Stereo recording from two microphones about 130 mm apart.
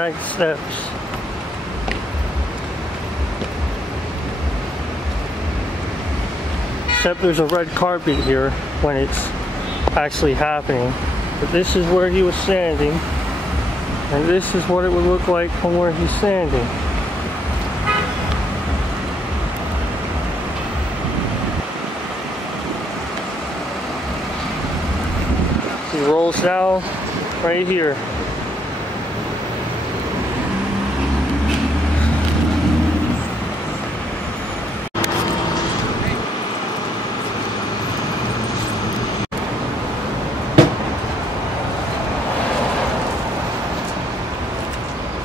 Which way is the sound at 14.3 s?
15° left (ahead or behind).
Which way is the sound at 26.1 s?
10° left (ahead or behind).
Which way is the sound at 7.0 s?
15° left (ahead or behind).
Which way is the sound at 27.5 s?
20° left (ahead or behind).